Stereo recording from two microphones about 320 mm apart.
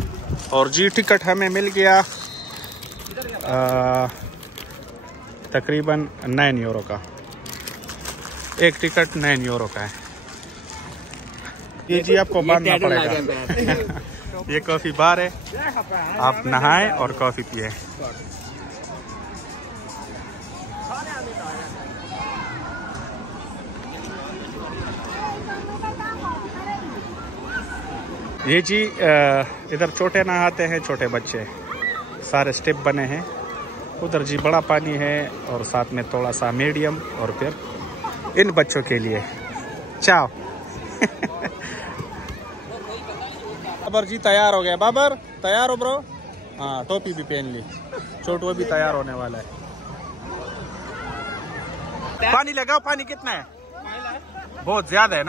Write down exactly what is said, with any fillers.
और जी टिकट हमें मिल गया आ, तकरीबन नाइन यूरो का। एक टिकट नाइन यूरो का है। ये जी आपको बांधना पड़ेगा। ये कॉफी बार है, आप नहाएं और कॉफी पिए। ये जी इधर छोटे नहाते हैं, छोटे बच्चे, सारे स्टेप बने हैं। उधर जी बड़ा पानी है और साथ में थोड़ा सा मीडियम, और फिर इन बच्चों के लिए चाओ। बाबर जी तैयार हो गया। बाबर तैयार हो ब्रो? हाँ, टोपी भी पहन ली। छोटू भी तैयार होने वाला है। पानी लगाओ। पानी कितना है? बहुत ज्यादा है ना।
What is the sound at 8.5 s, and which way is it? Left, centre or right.
Speech, centre.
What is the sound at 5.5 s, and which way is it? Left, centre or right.
Speech, centre.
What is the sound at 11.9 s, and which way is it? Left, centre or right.
Speech, centre.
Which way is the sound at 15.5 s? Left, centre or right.
Left.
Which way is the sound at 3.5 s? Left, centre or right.
Centre.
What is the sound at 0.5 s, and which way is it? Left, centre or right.
Speech, centre.